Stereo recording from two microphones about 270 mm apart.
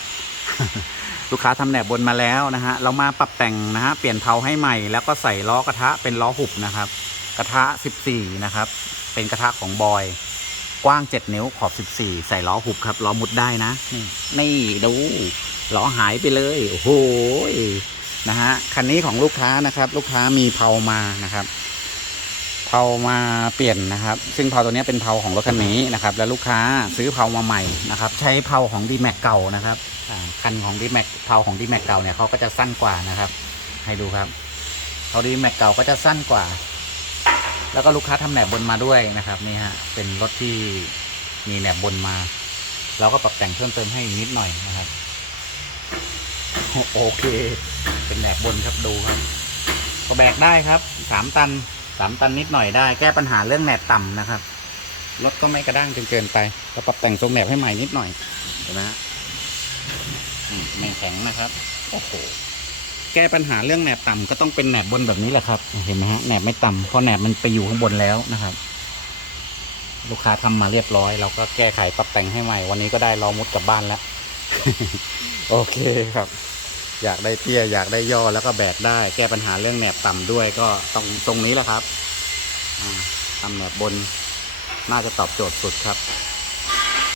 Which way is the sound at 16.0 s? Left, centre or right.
Centre.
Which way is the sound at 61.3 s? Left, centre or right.
Left.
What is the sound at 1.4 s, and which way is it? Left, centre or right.
Speech, centre.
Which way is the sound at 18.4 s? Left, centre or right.
Centre.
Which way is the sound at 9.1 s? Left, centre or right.
Centre.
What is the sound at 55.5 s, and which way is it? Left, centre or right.
Speech, left.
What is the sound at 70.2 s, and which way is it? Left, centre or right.
Speech, left.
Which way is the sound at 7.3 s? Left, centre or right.
Centre.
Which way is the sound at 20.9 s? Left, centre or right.
Centre.